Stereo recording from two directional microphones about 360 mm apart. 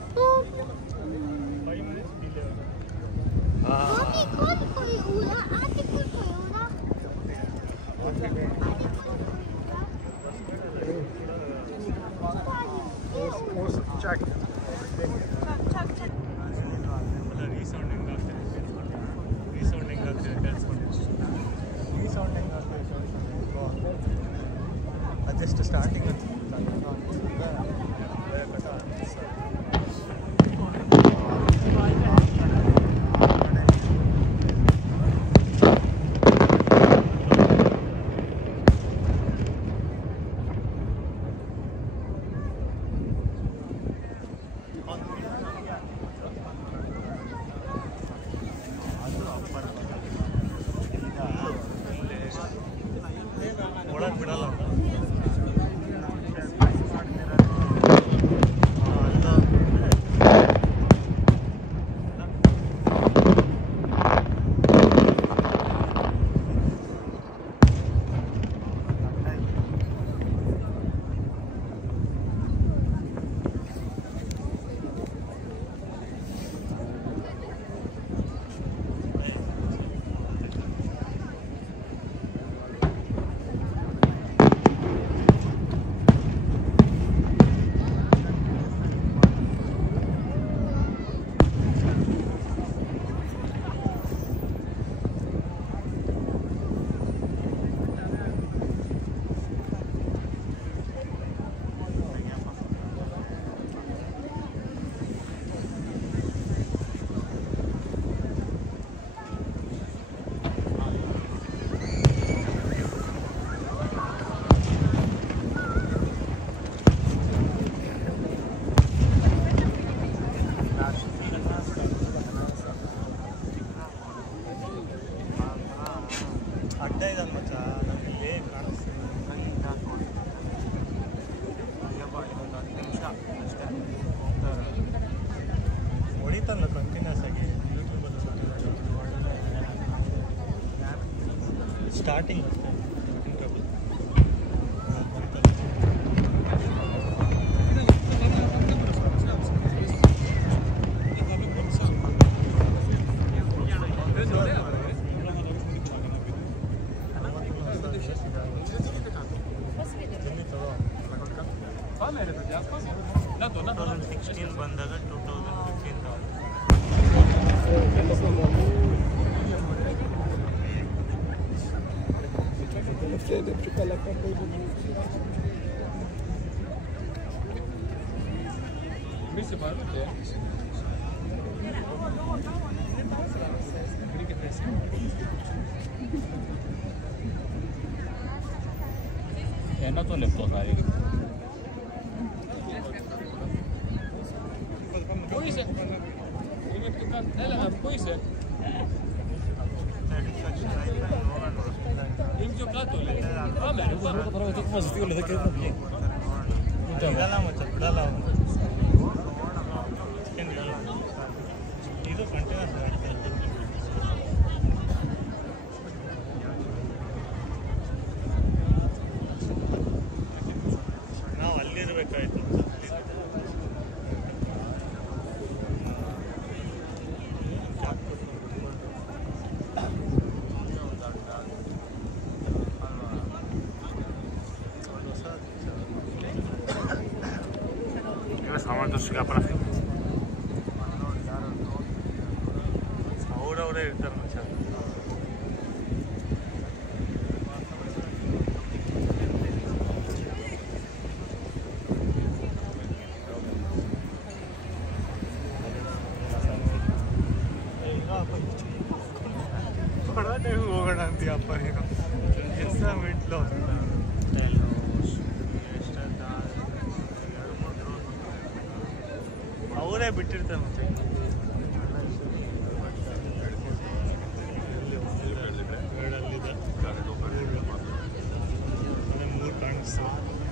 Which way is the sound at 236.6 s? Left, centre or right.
Centre.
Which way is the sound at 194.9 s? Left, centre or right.
Centre.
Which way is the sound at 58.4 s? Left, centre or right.
Centre.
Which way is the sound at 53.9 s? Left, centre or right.
Centre.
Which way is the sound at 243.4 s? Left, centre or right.
Centre.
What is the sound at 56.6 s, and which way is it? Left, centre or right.
Vehicle, centre.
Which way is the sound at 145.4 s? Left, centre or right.
Centre.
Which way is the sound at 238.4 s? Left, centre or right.
Centre.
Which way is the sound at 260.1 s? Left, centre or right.
Centre.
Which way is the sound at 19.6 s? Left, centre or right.
Centre.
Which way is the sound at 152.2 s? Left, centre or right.
Centre.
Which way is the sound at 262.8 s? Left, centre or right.
Centre.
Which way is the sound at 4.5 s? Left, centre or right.
Centre.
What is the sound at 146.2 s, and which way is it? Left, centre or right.
Boat, right.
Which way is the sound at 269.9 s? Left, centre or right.
Centre.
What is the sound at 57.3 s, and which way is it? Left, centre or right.
Fireworks, centre.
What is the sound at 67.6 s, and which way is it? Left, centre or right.
Basketball bounce, centre.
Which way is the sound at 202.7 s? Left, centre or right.
Centre.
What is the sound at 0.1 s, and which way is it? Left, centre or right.
Boat, centre.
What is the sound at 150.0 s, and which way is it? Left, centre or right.
Music, centre.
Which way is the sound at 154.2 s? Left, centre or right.
Left.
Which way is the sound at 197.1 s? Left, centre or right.
Centre.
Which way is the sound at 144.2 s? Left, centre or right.
Centre.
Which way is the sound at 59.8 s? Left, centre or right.
Centre.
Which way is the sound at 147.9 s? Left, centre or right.
Centre.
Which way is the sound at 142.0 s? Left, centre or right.
Centre.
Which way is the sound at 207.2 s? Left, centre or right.
Centre.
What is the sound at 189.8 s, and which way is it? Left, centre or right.
Speech, centre.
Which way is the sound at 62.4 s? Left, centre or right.
Centre.